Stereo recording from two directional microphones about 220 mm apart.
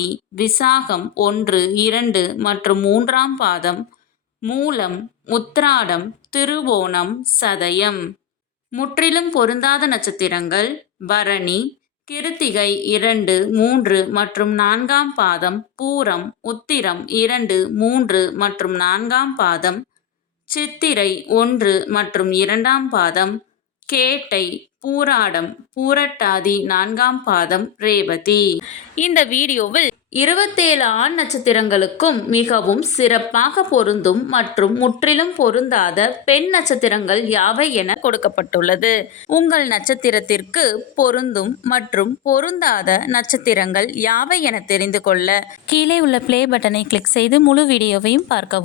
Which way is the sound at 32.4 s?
30° left (ahead or behind).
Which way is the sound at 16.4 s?
40° left (ahead or behind).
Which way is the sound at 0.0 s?
45° left (ahead or behind).